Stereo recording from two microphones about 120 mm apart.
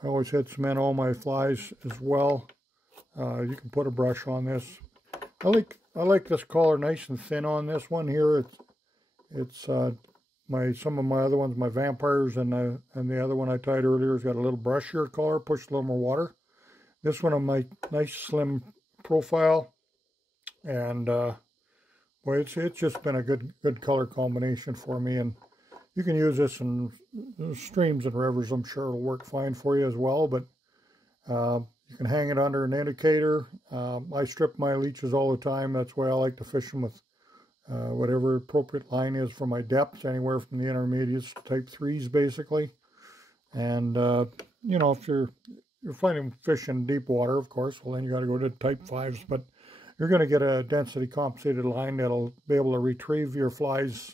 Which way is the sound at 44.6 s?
65° right (ahead or behind).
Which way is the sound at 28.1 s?
35° right (ahead or behind).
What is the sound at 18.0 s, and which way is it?
Speech, 15° right (ahead or behind).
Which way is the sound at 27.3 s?
75° right (ahead or behind).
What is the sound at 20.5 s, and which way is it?
Speech, 15° right (ahead or behind).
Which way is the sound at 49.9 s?
25° right (ahead or behind).